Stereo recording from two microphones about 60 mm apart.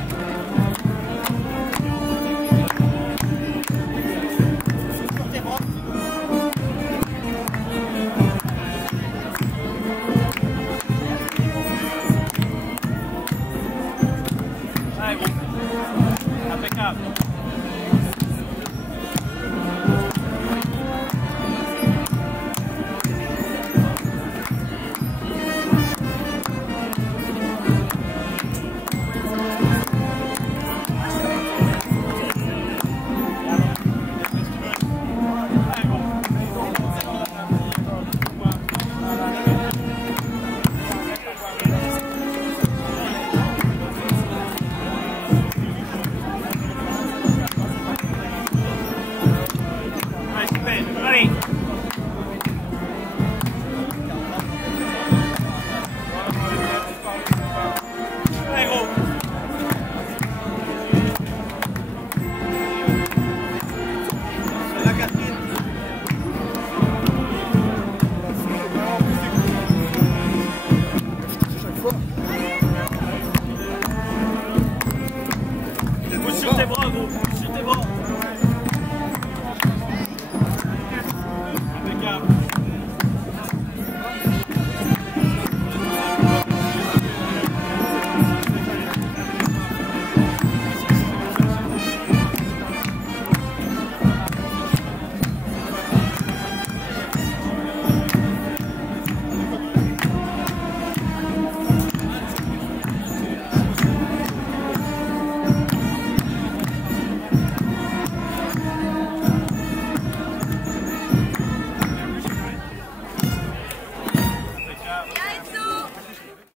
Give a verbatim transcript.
Sur tes bras, gros, sur tes bras. Impeccable.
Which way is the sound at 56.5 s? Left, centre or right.
Left.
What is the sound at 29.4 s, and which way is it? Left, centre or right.
Music, left.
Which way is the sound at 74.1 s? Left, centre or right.
Left.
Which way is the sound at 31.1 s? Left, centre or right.
Left.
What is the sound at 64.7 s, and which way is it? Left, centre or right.
Music, left.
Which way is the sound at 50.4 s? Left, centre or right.
Left.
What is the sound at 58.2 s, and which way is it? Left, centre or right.
Music, left.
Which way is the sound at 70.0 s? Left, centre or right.
Left.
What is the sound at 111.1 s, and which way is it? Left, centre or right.
Music, left.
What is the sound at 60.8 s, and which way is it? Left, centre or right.
Music, left.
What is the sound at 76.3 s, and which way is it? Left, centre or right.
Music, left.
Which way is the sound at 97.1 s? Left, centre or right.
Left.